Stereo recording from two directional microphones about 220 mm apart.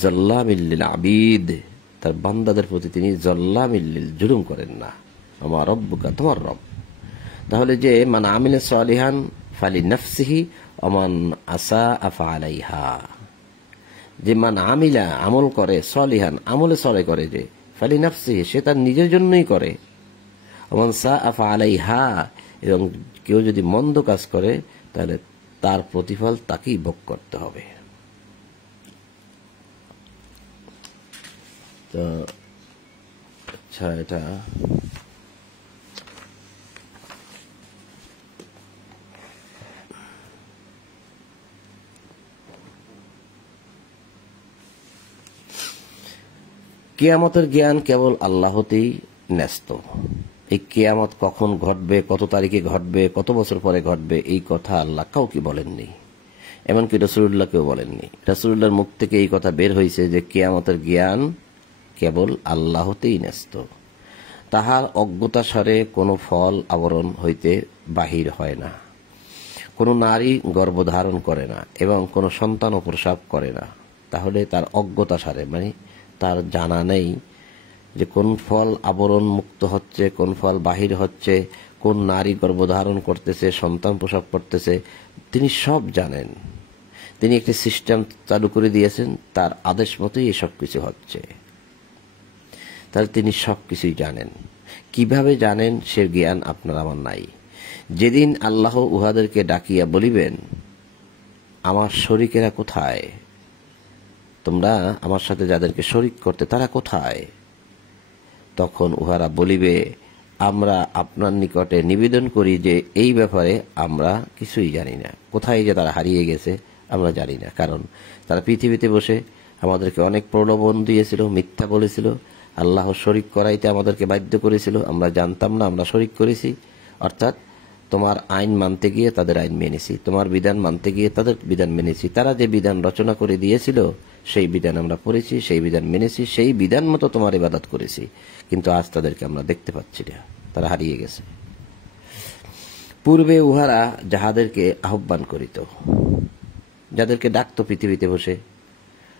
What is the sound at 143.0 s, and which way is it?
Speech, 40° left (ahead or behind).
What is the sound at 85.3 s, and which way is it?
Speech, 40° left (ahead or behind).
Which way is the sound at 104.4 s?
40° left (ahead or behind).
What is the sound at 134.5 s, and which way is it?
Speech, 40° left (ahead or behind).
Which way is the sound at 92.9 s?
40° left (ahead or behind).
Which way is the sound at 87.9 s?
40° left (ahead or behind).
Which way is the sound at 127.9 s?
40° left (ahead or behind).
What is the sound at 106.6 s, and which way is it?
Speech, 40° left (ahead or behind).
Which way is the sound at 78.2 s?
35° left (ahead or behind).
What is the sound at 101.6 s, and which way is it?
Speech, 40° left (ahead or behind).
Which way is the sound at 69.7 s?
35° left (ahead or behind).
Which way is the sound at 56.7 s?
40° left (ahead or behind).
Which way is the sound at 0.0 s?
40° left (ahead or behind).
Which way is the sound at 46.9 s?
40° left (ahead or behind).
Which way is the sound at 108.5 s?
40° left (ahead or behind).